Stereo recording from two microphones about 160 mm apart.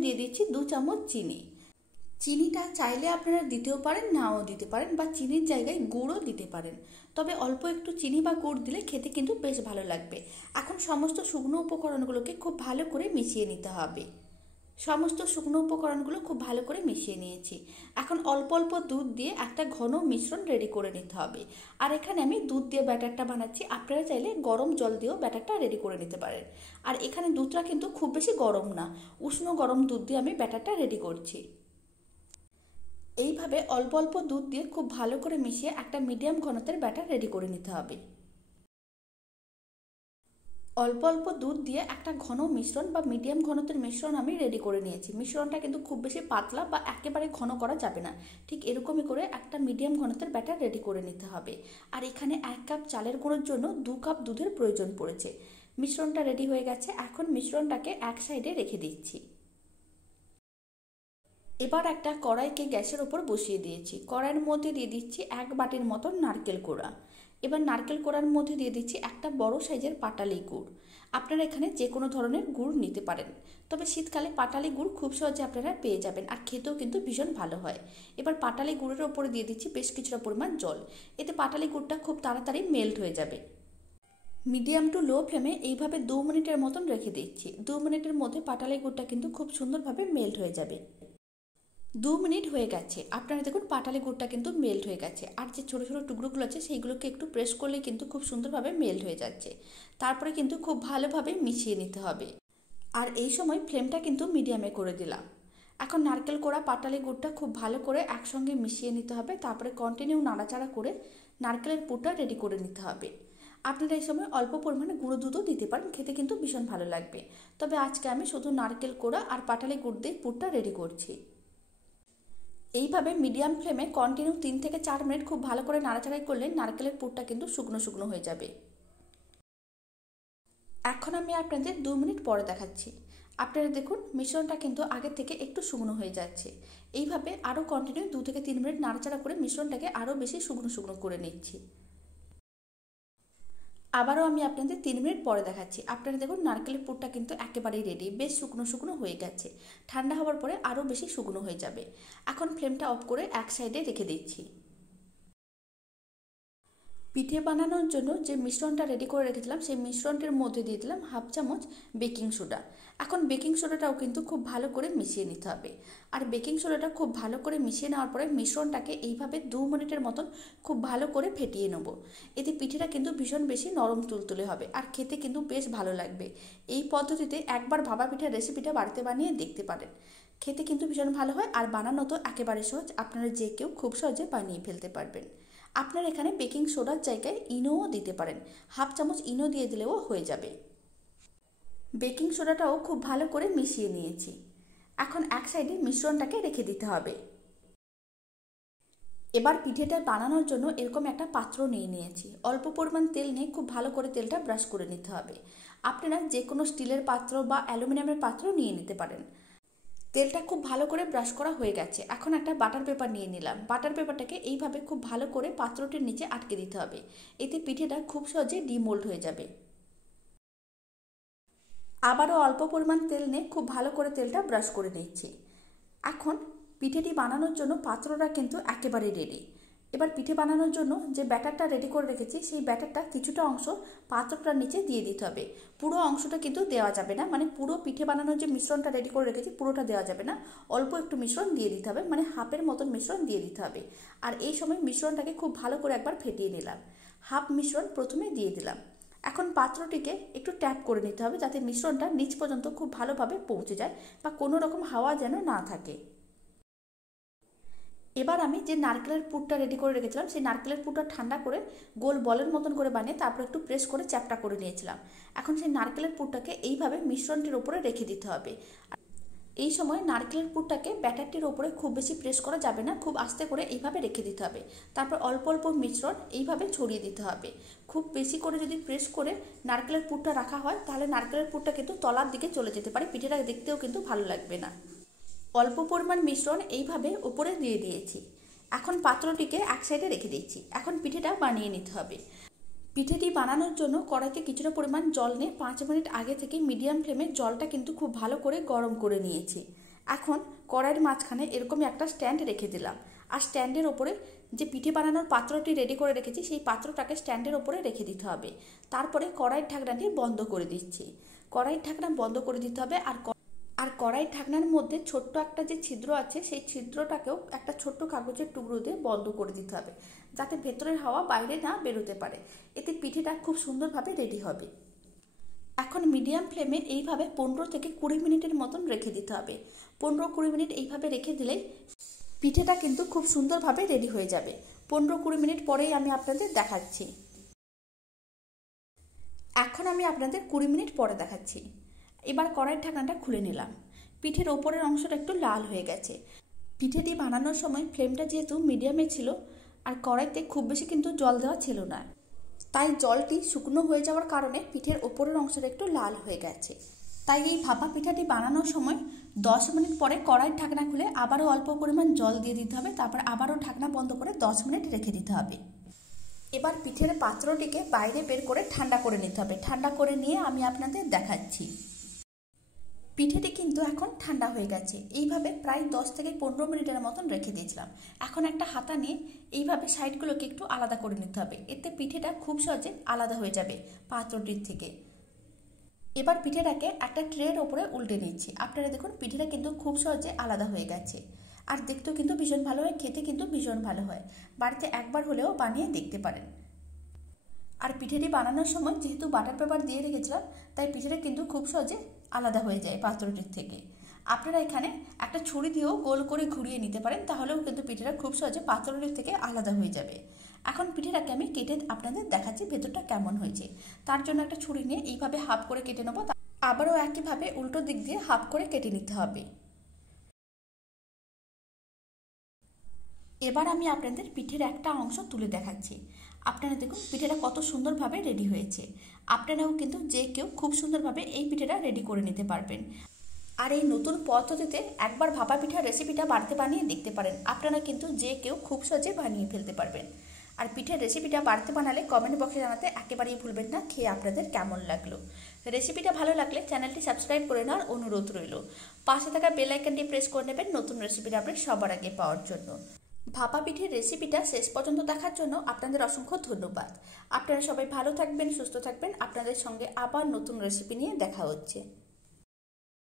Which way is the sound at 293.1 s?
10° left (ahead or behind).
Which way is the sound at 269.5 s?
Centre (ahead or behind).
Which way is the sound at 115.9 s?
10° left (ahead or behind).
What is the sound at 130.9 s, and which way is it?
A woman's voice, 5° left (ahead or behind).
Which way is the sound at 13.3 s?
15° left (ahead or behind).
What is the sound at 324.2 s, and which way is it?
Speech, 20° left (ahead or behind).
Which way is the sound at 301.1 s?
10° left (ahead or behind).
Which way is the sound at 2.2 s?
20° left (ahead or behind).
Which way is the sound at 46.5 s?
10° left (ahead or behind).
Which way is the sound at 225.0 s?
15° left (ahead or behind).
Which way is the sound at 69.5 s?
5° right (ahead or behind).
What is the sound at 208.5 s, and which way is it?
A woman's voice, 10° left (ahead or behind).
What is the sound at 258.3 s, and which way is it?
A woman's voice, centre (ahead or behind).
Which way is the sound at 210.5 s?
5° left (ahead or behind).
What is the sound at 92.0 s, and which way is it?
A woman's voice, 5° left (ahead or behind).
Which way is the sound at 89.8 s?
20° left (ahead or behind).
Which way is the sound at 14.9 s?
5° left (ahead or behind).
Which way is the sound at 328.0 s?
5° left (ahead or behind).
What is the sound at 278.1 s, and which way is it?
A woman's voice, 5° right (ahead or behind).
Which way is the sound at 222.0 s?
15° left (ahead or behind).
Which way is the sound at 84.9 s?
10° left (ahead or behind).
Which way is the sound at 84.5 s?
25° left (ahead or behind).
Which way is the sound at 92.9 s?
Centre (ahead or behind).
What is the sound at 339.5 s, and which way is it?
A woman's voice, 15° left (ahead or behind).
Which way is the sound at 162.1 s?
5° left (ahead or behind).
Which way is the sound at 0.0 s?
10° left (ahead or behind).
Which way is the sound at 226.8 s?
10° left (ahead or behind).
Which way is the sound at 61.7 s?
5° left (ahead or behind).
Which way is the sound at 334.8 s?
10° left (ahead or behind).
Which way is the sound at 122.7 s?
10° left (ahead or behind).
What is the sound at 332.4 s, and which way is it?
A woman's voice, 25° left (ahead or behind).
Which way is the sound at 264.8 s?
15° right (ahead or behind).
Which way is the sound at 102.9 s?
15° left (ahead or behind).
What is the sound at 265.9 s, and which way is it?
A woman's voice, 5° right (ahead or behind).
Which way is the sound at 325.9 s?
10° left (ahead or behind).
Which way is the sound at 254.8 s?
10° left (ahead or behind).